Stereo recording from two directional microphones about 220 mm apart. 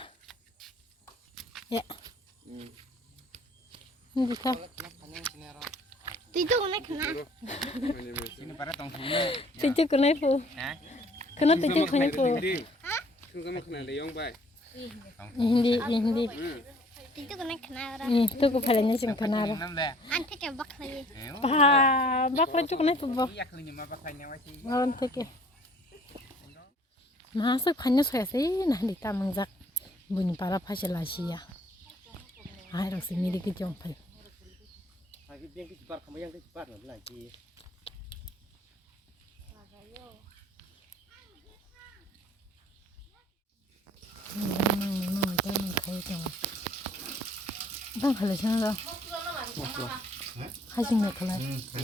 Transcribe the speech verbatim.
Ya. Buka. Tidur kena kena. Ini pada tongkungnya. Tidur kena fu. Kena tidur kena fu. Hindi hindi. Tidur kena kena. Nih tu aku palanya sih kena. Ante ke bakli. Bah bakli tu kena fu bah. Ante ke. Masuk kanya saya sih nah di tamangjak bunyi para pasal Asia. Air oksi miri kita jompai. Lagi yang kita kamu yang kita lagi. Memang memang jangan kaya jangan. Bang kalau sana lah. Kasih nak kalau.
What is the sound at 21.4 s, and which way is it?
Speech, 30° left (ahead or behind).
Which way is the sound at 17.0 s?
5° right (ahead or behind).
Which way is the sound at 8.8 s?
25° left (ahead or behind).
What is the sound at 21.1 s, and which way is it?
Speech, 15° left (ahead or behind).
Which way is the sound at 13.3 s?
50° left (ahead or behind).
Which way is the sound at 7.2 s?
35° left (ahead or behind).